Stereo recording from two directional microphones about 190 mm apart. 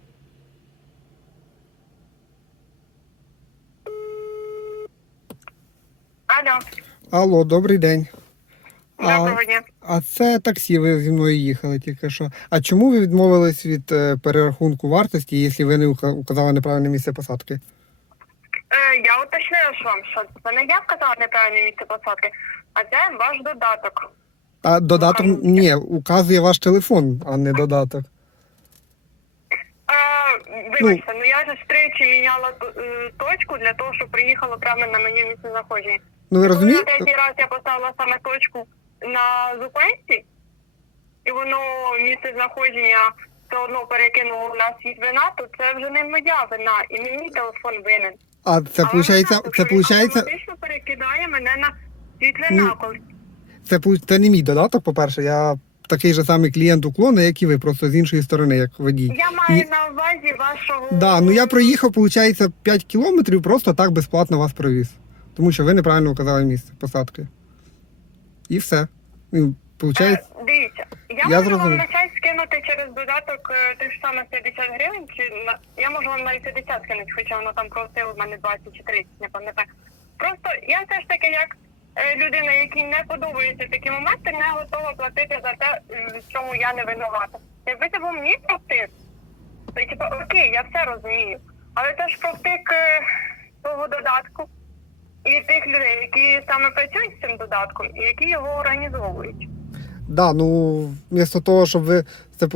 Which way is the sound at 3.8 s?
20° left (ahead or behind).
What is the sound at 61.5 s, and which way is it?
Speech, 40° left (ahead or behind).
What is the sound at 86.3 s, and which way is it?
Speech, 5° left (ahead or behind).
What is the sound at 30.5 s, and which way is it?
Speech, 35° left (ahead or behind).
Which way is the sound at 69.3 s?
40° left (ahead or behind).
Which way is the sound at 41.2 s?
35° left (ahead or behind).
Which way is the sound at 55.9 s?
35° left (ahead or behind).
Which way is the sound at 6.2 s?
20° left (ahead or behind).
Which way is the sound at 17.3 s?
30° left (ahead or behind).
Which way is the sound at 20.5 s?
25° left (ahead or behind).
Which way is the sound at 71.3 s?
25° left (ahead or behind).